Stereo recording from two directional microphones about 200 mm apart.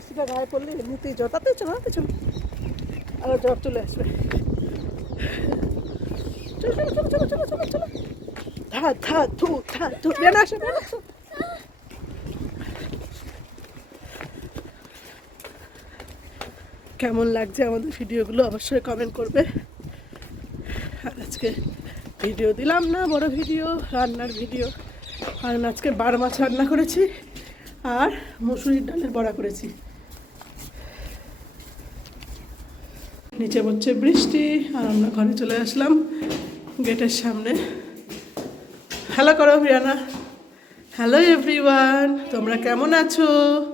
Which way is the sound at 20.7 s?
5° left (ahead or behind).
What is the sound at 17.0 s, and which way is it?
Speech, 5° left (ahead or behind).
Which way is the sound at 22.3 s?
5° left (ahead or behind).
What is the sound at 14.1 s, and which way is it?
Horse, 5° left (ahead or behind).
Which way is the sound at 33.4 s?
5° right (ahead or behind).